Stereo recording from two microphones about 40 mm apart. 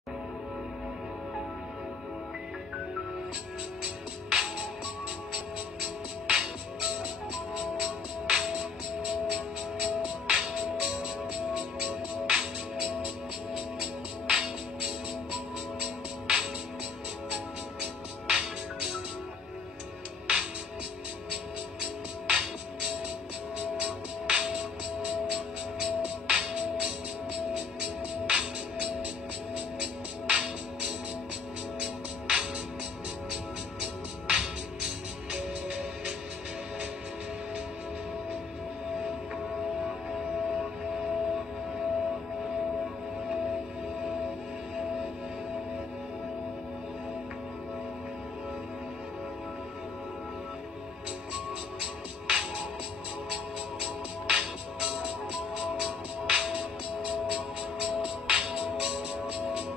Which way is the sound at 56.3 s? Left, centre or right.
Right.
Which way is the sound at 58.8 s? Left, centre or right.
Right.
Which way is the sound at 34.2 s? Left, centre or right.
Right.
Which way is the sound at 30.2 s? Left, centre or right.
Right.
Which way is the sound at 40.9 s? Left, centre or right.
Centre.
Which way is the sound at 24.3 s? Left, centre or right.
Right.